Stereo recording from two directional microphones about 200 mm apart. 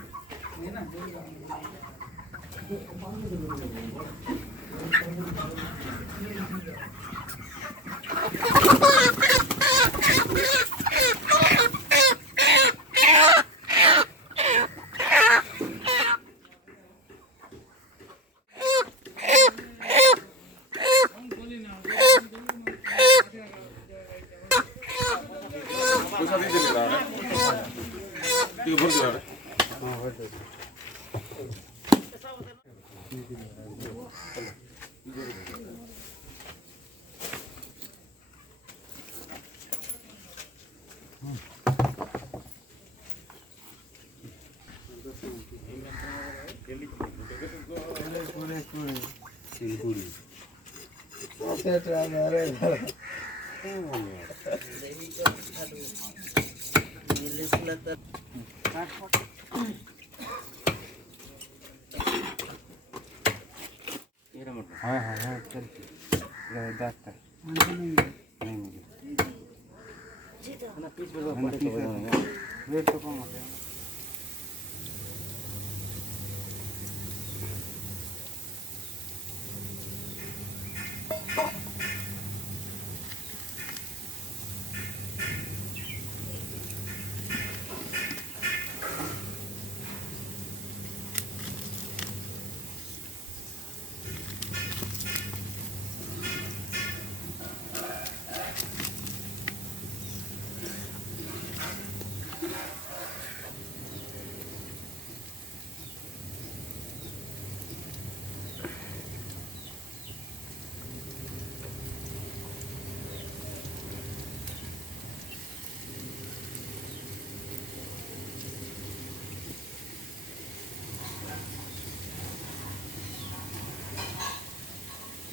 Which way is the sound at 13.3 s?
25° right (ahead or behind).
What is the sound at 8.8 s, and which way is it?
Chicken, centre (ahead or behind).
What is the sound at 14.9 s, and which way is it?
Chicken, 10° right (ahead or behind).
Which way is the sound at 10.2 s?
55° right (ahead or behind).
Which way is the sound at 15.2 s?
Centre (ahead or behind).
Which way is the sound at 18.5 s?
20° right (ahead or behind).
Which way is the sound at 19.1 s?
35° right (ahead or behind).